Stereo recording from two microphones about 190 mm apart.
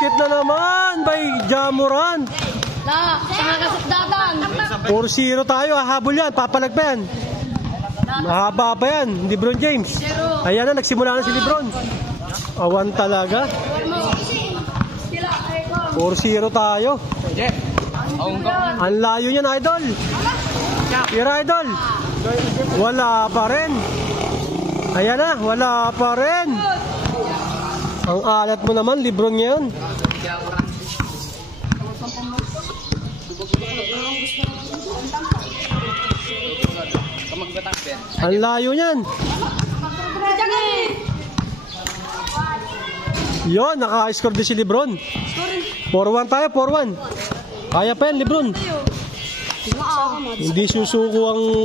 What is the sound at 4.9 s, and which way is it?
A man's voice, 20° left (ahead or behind).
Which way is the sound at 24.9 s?
15° left (ahead or behind).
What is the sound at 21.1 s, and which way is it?
Speech, 15° left (ahead or behind).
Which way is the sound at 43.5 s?
15° left (ahead or behind).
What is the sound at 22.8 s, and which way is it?
Speech, 15° left (ahead or behind).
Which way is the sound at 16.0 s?
15° left (ahead or behind).